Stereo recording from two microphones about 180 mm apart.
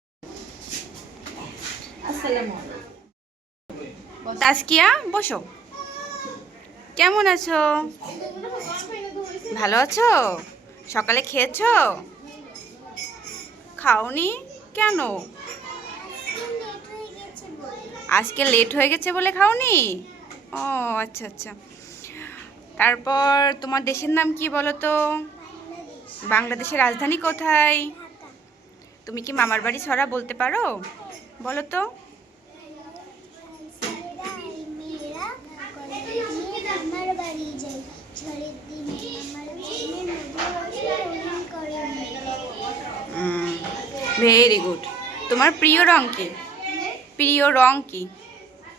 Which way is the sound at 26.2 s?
10° left (ahead or behind).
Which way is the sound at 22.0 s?
15° left (ahead or behind).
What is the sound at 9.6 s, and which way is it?
A woman's voice, 20° left (ahead or behind).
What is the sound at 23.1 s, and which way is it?
Speech, 20° left (ahead or behind).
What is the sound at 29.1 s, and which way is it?
Speech, 20° left (ahead or behind).